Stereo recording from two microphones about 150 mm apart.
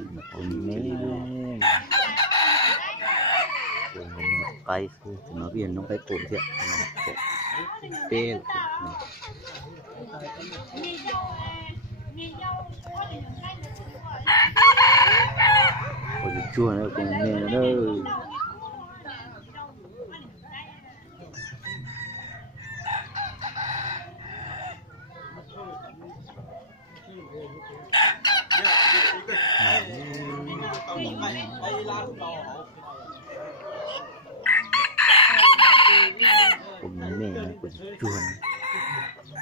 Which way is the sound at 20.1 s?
60° left (ahead or behind).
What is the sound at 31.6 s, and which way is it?
Chatter, 35° left (ahead or behind).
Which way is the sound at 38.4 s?
40° right (ahead or behind).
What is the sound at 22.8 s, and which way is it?
Chicken, 50° right (ahead or behind).